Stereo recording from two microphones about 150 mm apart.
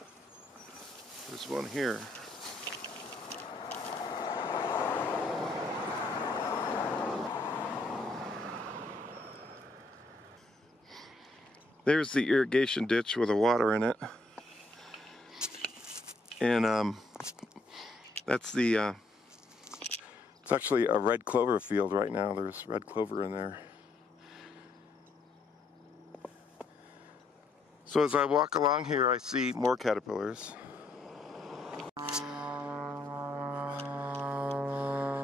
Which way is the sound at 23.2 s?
40° left (ahead or behind).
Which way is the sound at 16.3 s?
Centre (ahead or behind).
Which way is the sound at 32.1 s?
5° right (ahead or behind).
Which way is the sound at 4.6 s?
15° left (ahead or behind).